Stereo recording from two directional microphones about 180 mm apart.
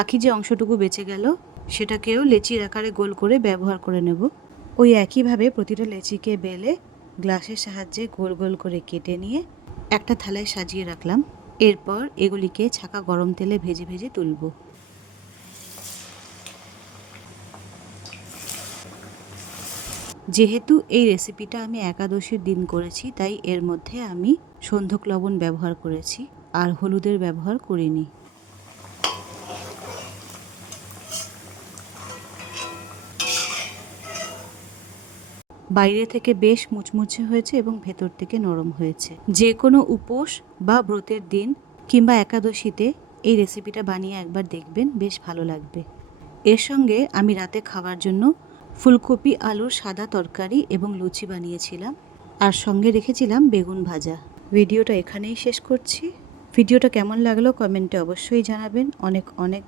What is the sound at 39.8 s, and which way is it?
A woman's voice, 50° right (ahead or behind).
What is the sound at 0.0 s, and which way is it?
A woman's voice, 55° right (ahead or behind).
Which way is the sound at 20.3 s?
50° right (ahead or behind).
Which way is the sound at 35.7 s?
55° right (ahead or behind).